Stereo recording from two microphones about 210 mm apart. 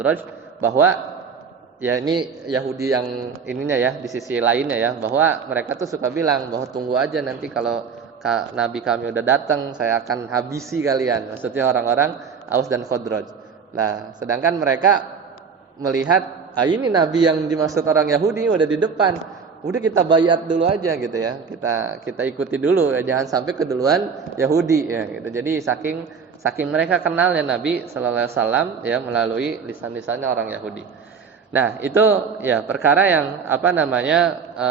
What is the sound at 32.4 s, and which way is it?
Speech, 10° right (ahead or behind).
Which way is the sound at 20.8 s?
15° right (ahead or behind).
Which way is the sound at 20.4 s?
35° right (ahead or behind).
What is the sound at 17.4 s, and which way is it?
A man's voice, 15° right (ahead or behind).